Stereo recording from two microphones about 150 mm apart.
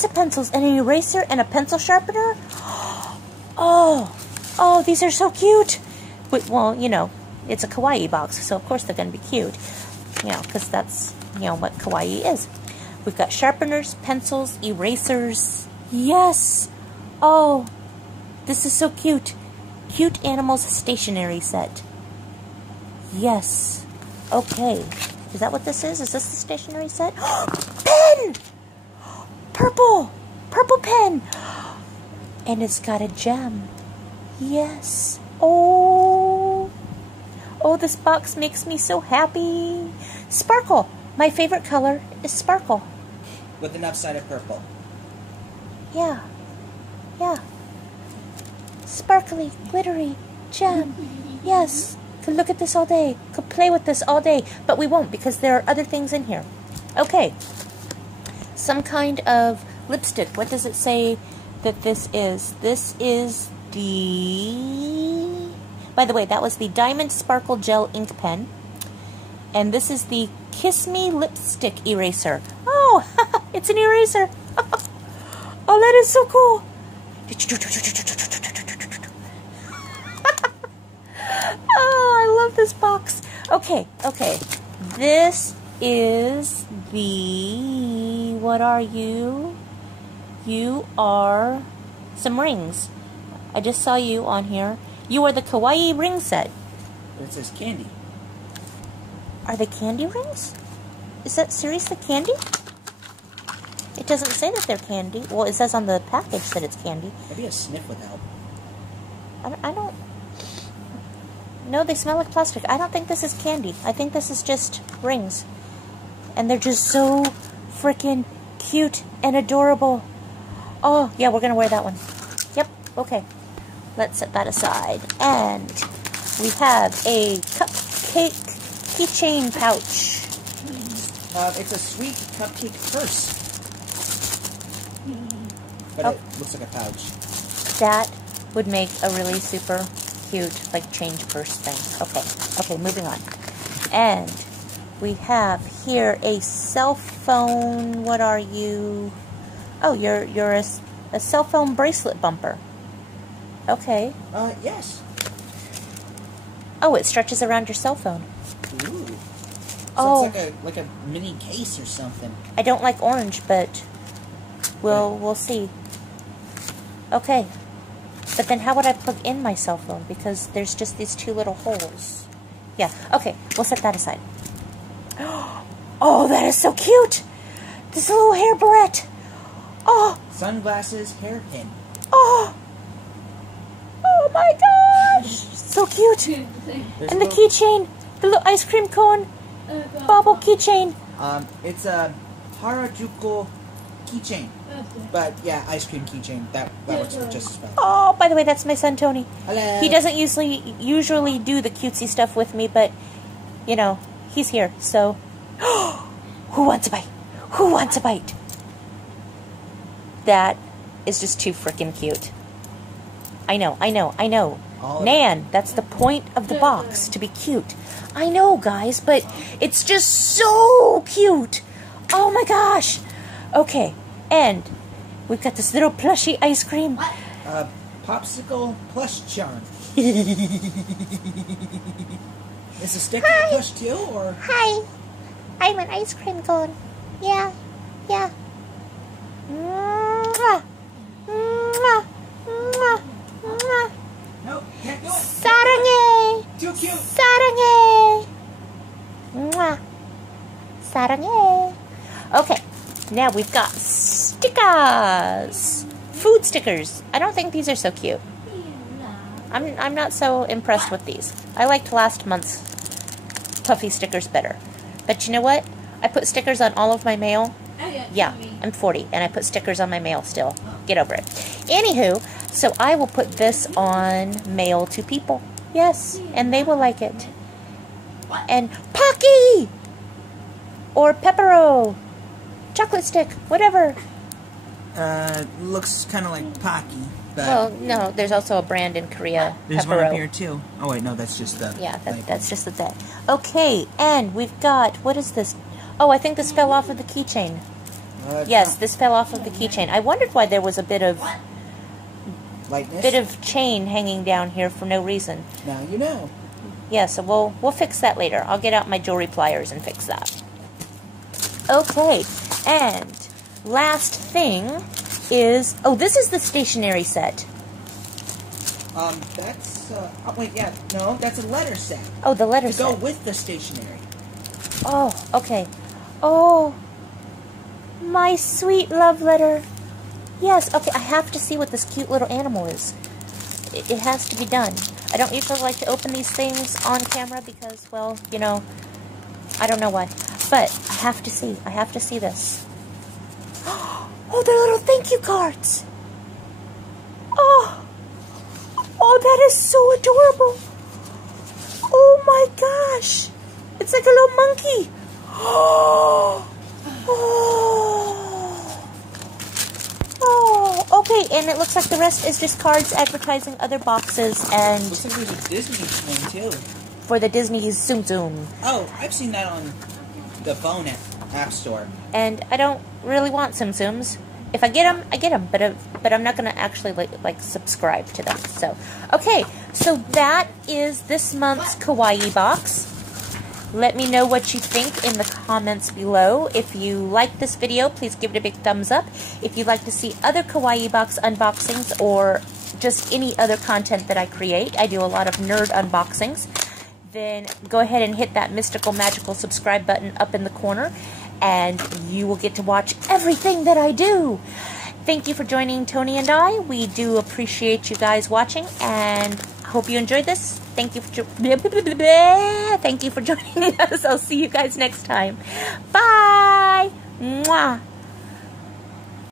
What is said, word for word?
of pencils and an eraser and a pencil sharpener. Oh, oh, these are so cute. Well, you know, it's a kawaii box, so of course they're going to be cute. You know, because that's, you know, what kawaii is. We've got sharpeners, pencils, erasers. Yes. Oh, this is so cute. Cute Animals stationery set. Yes. Okay. Is that what this is? Is this the stationery set? Pen! Purple! Purple pen! And it's got a gem. Yes. Oh. Oh, this box makes me so happy. Sparkle. My favorite color is sparkle. With an upside of purple. Yeah. Yeah. Sparkly, glittery gem. Yes. Could look at this all day. Could play with this all day. But we won't because there are other things in here. Okay. Some kind of lipstick. What does it say that this is? This is the... By the way, that was the Diamond Sparkle Gel Ink Pen. And this is the Kiss Me Lipstick Eraser. Oh, it's an eraser. Oh, that is so cool. Oh, I love this box. Okay, okay. This is the... What are you? You are some rings. I just saw you on here. You are the kawaii ring set. It says candy. Are they candy rings? Is that seriously candy? It doesn't say that they're candy. Well, it says on the package that it's candy. Maybe a sniff would help. I don't, I don't... No, they smell like plastic. I don't think this is candy. I think this is just rings. And they're just so freaking cute and adorable. Oh, yeah, we're going to wear that one. Yep, okay. Let's set that aside. And we have a cupcake keychain pouch. Uh, it's a sweet cupcake purse. But oh. It looks like a pouch. That would make a really super cute, like, change purse thing. Okay, okay, moving on. And we have here a cell phone. What are you? Oh, you're you're a, a cell phone bracelet bumper. Okay. Uh, yes. Oh, it stretches around your cell phone. Ooh. So oh. It's like a like a mini case or something. I don't like orange, but we'll we'll see. Okay. But then how would I plug in my cell phone? Because there's just these two little holes. Yeah. Okay. We'll set that aside. Oh, that is so cute. This little hair barrette. Oh. Sunglasses hairpin. Oh. Oh my gosh. So cute. There's and the keychain. The little ice cream cone. Bobble keychain. Um, it's a Harajuku keychain. But yeah, ice cream keychain. That that works just as well. Oh, by the way, that's my son Tony. Hello. He doesn't usually usually do the cutesy stuff with me, but you know, he's here. So, who wants a bite? Who wants a bite? That is just too frickin' cute. I know, I know, I know. Nan, that's the point of the box, to be cute. I know, guys, but it's just so cute. Oh my gosh. Okay, and we've got this little plushy ice cream. Uh, popsicle plush charm. Is the sticker Hi. plush too, or? Hi, I'm an ice cream cone. Yeah, yeah. Mwah. Mwah. Mwah. Mwah. Nope, can't do it. 사랑해. Too cute. 사랑해. Mwah. 사랑해. Okay, now we've got stickers. Food stickers. I don't think these are so cute. I'm I'm not so impressed with these. I liked last month's puffy stickers better. But you know what? I put stickers on all of my mail. Yeah, I'm forty, and I put stickers on my mail still. Get over it. Anywho, so I will put this on mail to people. Yes, and they will like it. And Pocky! Or Peppero. Chocolate stick, whatever. Uh, looks kind of like Pocky. But well, no, there's also a brand in Korea. There's Peppero. One up here too. Oh wait, no, that's just the. Yeah, that, that's just the thing. Okay, and we've got, what is this? Oh, I think this fell off of the keychain. Uh, yes, this fell off of the keychain. I wondered why there was a bit of Lightness? bit of chain hanging down here for no reason. Now you know. Yeah, so we'll we'll fix that later. I'll get out my jewelry pliers and fix that. Okay, and last thing is, oh, this is the stationery set. Um, that's, uh, oh, wait, yeah, no, that's a letter set. Oh, the letter set. To go with the stationery. Oh, okay. Oh, my sweet love letter. Yes, okay, I have to see what this cute little animal is. It, it has to be done. I don't usually like to open these things on camera because, well, you know, I don't know why. But I have to see. I have to see this. Oh, they're little thank you cards. Oh. Oh, that is so adorable. Oh my gosh. It's like a little monkey. Oh. Oh. Oh. Okay, and it looks like the rest is just cards advertising other boxes and... Looks like there's a Disney thing too. For the Disney's Tsum Tsum. Oh, I've seen that on the phone at App Store. And I don't really want Tsum Tsums. If I get them, I get them, but uh, but I'm not going to actually like, like subscribe to them. So, okay, so that is this month's Kawaii box. Let me know what you think in the comments below. If you like this video, please give it a big thumbs up. If you'd like to see other Kawaii box unboxings or just any other content that I create, I do a lot of nerd unboxings, then go ahead and hit that mystical, magical subscribe button up in the corner, and you will get to watch everything that I do. Thank you for joining Tony and I. We do appreciate you guys watching, and hope you enjoyed this. Thank you for thank you for joining us. I'll see you guys next time. Bye. Mwah.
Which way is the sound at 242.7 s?
5° left (ahead or behind).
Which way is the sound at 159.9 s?
10° left (ahead or behind).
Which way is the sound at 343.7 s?
15° left (ahead or behind).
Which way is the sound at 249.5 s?
5° left (ahead or behind).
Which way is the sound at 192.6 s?
45° right (ahead or behind).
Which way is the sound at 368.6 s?
45° right (ahead or behind).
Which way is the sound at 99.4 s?
15° left (ahead or behind).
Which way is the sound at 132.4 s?
40° right (ahead or behind).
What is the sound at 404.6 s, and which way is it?
A woman's voice, 5° left (ahead or behind).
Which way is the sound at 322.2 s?
15° left (ahead or behind).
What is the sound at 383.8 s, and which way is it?
A woman's voice, 5° left (ahead or behind).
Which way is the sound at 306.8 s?
5° left (ahead or behind).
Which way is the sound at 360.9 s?
15° left (ahead or behind).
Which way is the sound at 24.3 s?
10° left (ahead or behind).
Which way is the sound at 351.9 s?
15° left (ahead or behind).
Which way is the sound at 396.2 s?
10° left (ahead or behind).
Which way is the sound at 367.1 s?
15° left (ahead or behind).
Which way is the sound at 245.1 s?
5° left (ahead or behind).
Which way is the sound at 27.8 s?
15° left (ahead or behind).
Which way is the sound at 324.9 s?
10° left (ahead or behind).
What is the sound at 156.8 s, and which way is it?
A woman's voice, 10° left (ahead or behind).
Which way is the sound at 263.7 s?
10° left (ahead or behind).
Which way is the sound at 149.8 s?
20° left (ahead or behind).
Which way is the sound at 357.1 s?
10° left (ahead or behind).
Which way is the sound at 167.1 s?
10° left (ahead or behind).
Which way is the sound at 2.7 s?
10° left (ahead or behind).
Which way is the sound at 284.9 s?
20° right (ahead or behind).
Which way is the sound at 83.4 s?
10° left (ahead or behind).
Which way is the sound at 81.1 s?
10° left (ahead or behind).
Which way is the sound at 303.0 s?
10° left (ahead or behind).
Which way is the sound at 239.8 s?
5° left (ahead or behind).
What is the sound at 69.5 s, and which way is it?
A woman's voice, 20° right (ahead or behind).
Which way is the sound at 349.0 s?
15° left (ahead or behind).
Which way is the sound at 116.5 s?
10° left (ahead or behind).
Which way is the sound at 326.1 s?
10° left (ahead or behind).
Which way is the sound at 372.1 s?
10° left (ahead or behind).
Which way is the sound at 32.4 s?
5° left (ahead or behind).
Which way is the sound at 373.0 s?
5° left (ahead or behind).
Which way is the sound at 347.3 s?
10° left (ahead or behind).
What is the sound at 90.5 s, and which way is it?
Speech, 30° right (ahead or behind).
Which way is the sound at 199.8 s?
10° left (ahead or behind).